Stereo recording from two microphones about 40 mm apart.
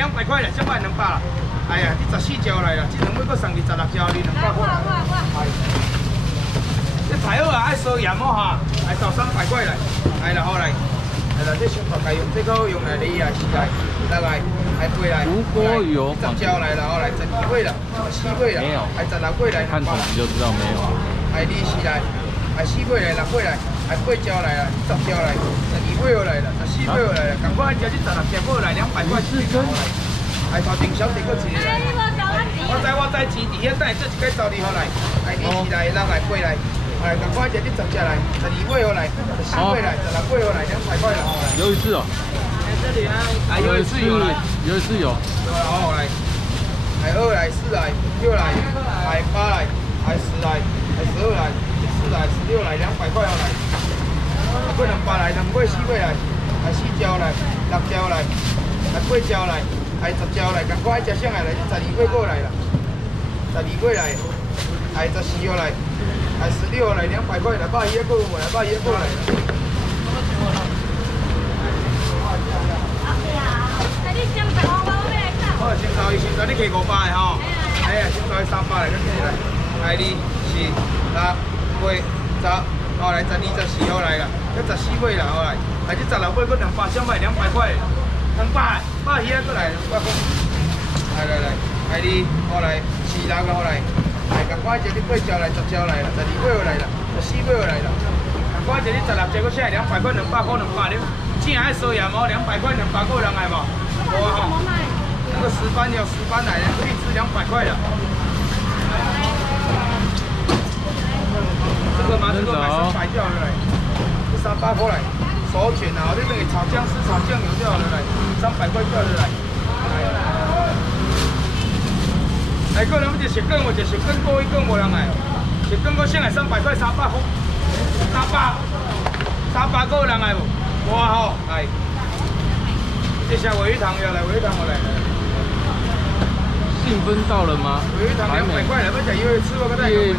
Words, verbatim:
两百块两千块两百啦。哎呀，你十四条来啦，这两尾搁送你十六条，你两百块。我我我。这菜好啊，爱收盐哦哈，来到三百块来，来啦好来，来啦这上大家用，这个用来你来四来，来来，来八来，无锅油，十条来啦，好来十二块啦，十四块啦，没有，还十六块来，看桶子就知道没有。来你四来，来四块来，六块来，来八条来啦，十条来，十二块来啦，十四块来啦，赶快叫你十六条过来，两百块四根。 来头前小弟搁一个来，我知我知钱伫遐，等下做一个找你好来，来你是来，人来过来，来赶快一你十只来，十二块好来，十四块来，十六块好来，两百块了好来。有一次哦，在这里啊，有一次有来，有一次有，对吧？好来，来二来四来六来，来八来，来十来，来十二来，十四来，十六来，两百块好来。过两百来，两块四块来，来四条来，六条来，来八条来。 来十条来，赶快吃上来来，十二块过来啦，十二块来，来十四号来，来十六号来，两百块来，百一过来，百一过来。啊，你先十五包咩？好，先收伊，先收你摕五百的吼。哎呀，先收伊三百来，跟起来。来二四六八十，好来十二十四号来啦，这十四块啦，好来，来这十六块，搁两百上卖两百块。 两百，百鱼啊，过来，我讲，来来来，来你，好来，四六个好来，来赶快一你八条来，十条来啦，十二块来啦，十四块来啦，赶快一你十六条，搁下两百块，两百块，两百了，正爱收盐哦，两百块，两百个人来嘛，好啊哈，那个石斑有石斑来的，可以吃两百块了。这个嘛，这个买三百条来，这三百块来。 手卷啊，你等于炒姜丝、炒酱油就好了来，三百块就好了来。来，个人要一十根，我一十根多一根无人来，一根我先来三百块，三百块，三百，三百个人来无？哇吼，来，这下尾鱼汤要来，尾鱼汤我来。兴奋到了吗？尾鱼汤两百块，来，要吃又吃我个带。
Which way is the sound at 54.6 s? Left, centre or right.
Right.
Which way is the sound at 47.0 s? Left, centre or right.
Centre.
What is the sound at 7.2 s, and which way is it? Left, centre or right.
Speech, centre.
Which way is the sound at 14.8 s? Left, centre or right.
Centre.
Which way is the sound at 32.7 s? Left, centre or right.
Centre.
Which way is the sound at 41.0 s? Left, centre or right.
Centre.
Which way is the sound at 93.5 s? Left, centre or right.
Right.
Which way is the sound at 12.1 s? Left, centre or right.
Centre.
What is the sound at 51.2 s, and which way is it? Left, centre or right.
Speech, centre.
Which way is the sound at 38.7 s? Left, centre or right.
Centre.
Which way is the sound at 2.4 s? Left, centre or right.
Centre.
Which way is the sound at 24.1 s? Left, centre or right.
Centre.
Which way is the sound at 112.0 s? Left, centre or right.
Centre.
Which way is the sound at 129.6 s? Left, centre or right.
Centre.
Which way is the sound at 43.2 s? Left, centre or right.
Centre.